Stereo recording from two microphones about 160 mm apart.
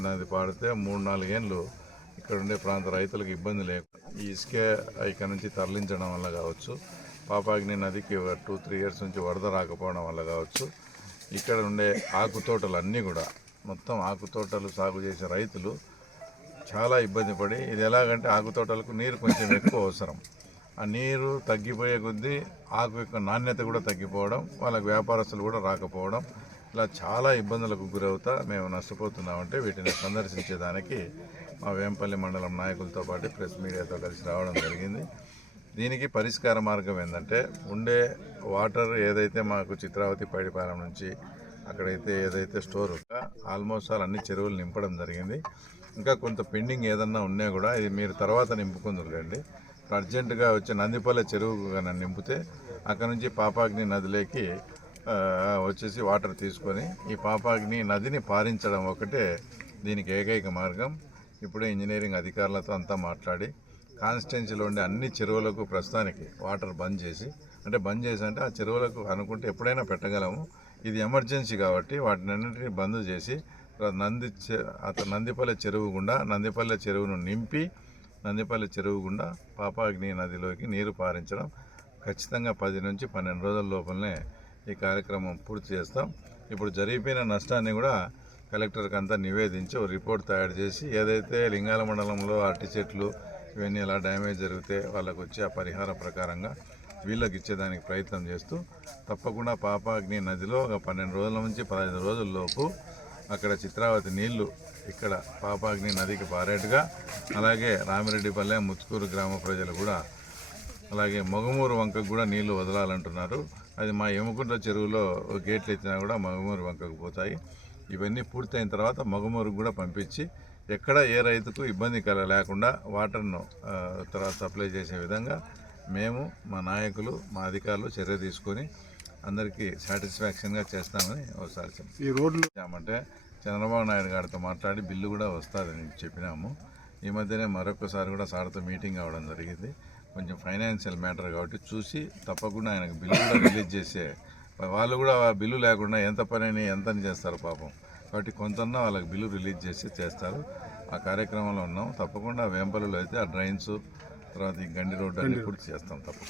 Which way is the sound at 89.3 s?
45° left (ahead or behind).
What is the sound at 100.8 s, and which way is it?
Speech, 40° left (ahead or behind).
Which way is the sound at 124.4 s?
45° left (ahead or behind).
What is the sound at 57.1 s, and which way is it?
Speech, 40° left (ahead or behind).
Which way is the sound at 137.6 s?
40° left (ahead or behind).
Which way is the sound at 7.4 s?
40° left (ahead or behind).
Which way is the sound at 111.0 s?
45° left (ahead or behind).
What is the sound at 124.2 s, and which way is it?
Speech, 20° left (ahead or behind).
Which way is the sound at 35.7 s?
45° left (ahead or behind).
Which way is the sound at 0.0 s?
40° left (ahead or behind).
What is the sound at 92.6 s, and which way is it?
Speech, 40° left (ahead or behind).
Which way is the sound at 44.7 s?
40° left (ahead or behind).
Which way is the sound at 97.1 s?
45° left (ahead or behind).